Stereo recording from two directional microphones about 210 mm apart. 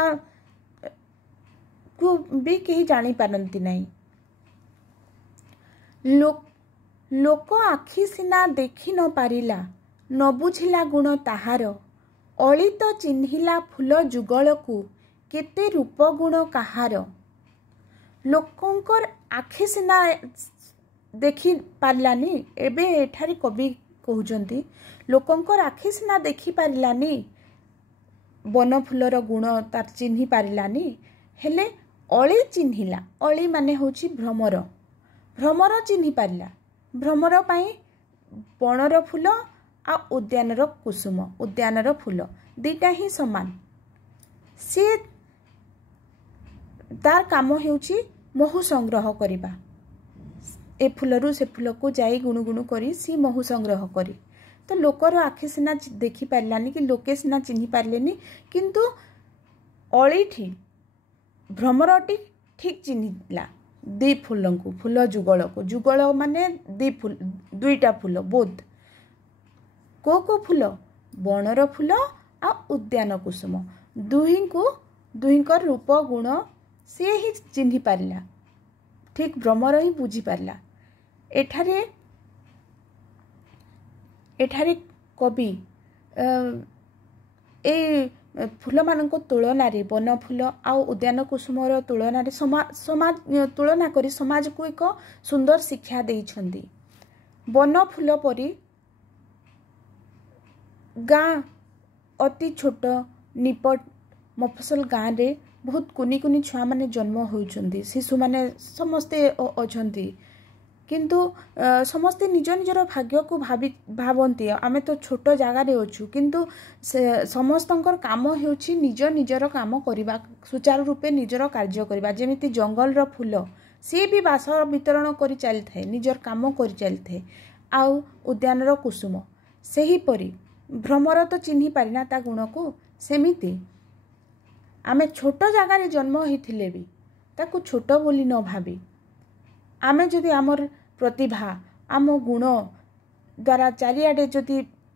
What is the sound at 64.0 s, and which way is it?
Speech, 15° right (ahead or behind).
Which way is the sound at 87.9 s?
15° right (ahead or behind).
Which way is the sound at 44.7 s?
15° right (ahead or behind).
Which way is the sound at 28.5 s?
15° right (ahead or behind).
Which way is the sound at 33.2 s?
15° right (ahead or behind).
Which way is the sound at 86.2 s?
15° right (ahead or behind).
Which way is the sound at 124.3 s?
15° right (ahead or behind).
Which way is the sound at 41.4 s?
15° right (ahead or behind).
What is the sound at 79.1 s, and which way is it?
Speech, 15° right (ahead or behind).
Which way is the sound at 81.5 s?
15° right (ahead or behind).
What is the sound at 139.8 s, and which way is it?
A woman's voice, 15° right (ahead or behind).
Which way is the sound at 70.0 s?
15° right (ahead or behind).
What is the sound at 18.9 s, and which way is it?
Speech, 15° right (ahead or behind).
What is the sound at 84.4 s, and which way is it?
Speech, 15° right (ahead or behind).